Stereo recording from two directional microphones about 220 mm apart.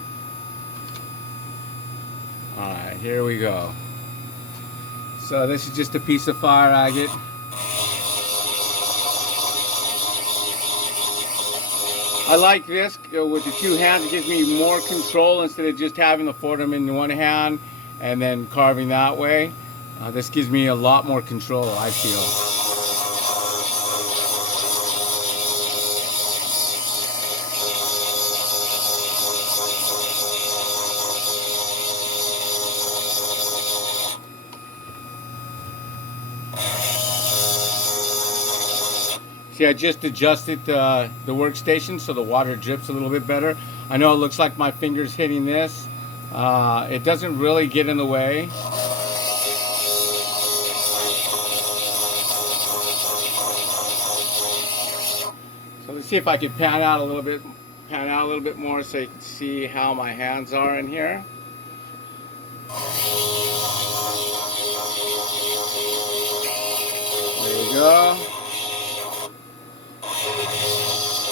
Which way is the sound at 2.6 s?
35° left (ahead or behind).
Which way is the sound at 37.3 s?
30° left (ahead or behind).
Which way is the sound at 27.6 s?
30° left (ahead or behind).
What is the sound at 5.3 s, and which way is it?
Speech, 40° left (ahead or behind).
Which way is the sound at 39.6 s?
35° left (ahead or behind).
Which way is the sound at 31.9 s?
30° left (ahead or behind).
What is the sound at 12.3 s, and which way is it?
Speech, 45° left (ahead or behind).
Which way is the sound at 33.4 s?
30° left (ahead or behind).